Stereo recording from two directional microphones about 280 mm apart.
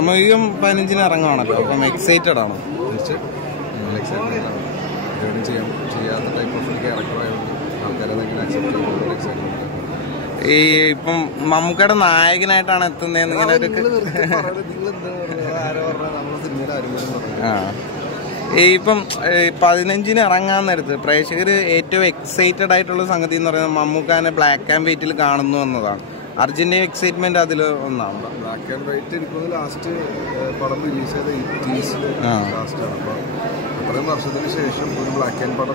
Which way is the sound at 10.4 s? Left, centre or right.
Centre.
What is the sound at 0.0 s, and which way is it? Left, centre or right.
Speech, left.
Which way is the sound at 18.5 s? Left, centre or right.
Centre.